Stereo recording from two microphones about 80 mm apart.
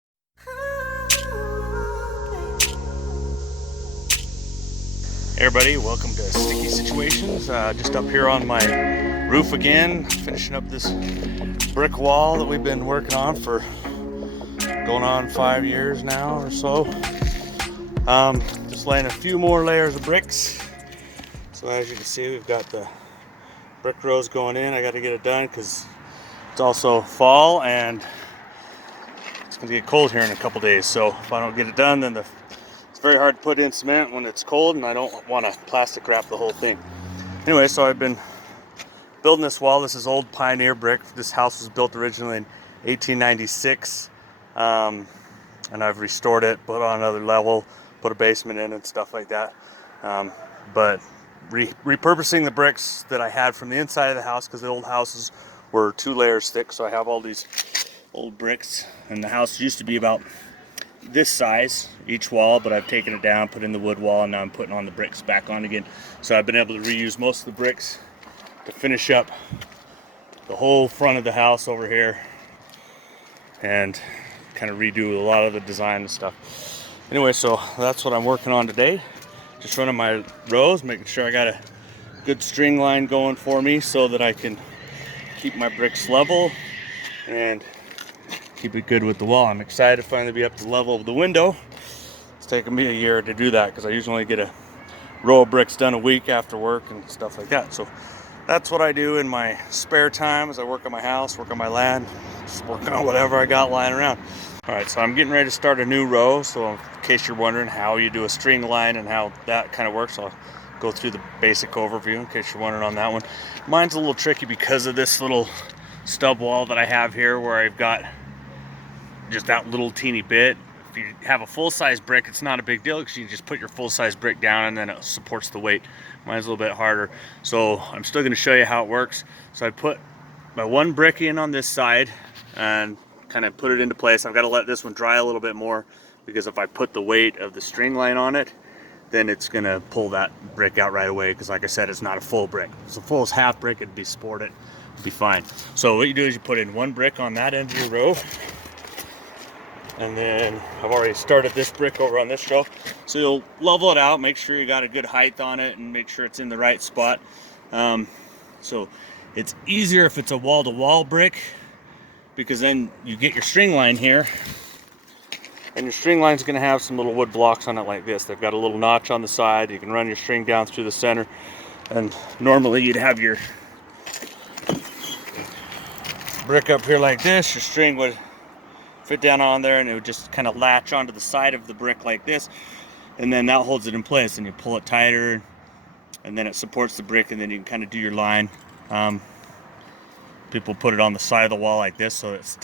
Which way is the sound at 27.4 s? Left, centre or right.
Centre.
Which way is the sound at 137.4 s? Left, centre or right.
Right.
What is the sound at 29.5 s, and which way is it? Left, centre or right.
Speech, right.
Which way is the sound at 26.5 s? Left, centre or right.
Right.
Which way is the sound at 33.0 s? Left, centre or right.
Right.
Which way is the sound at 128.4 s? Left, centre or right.
Centre.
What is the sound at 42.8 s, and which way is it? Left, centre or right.
Speech, right.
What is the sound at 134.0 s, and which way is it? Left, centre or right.
Speech, right.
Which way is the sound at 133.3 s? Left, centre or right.
Right.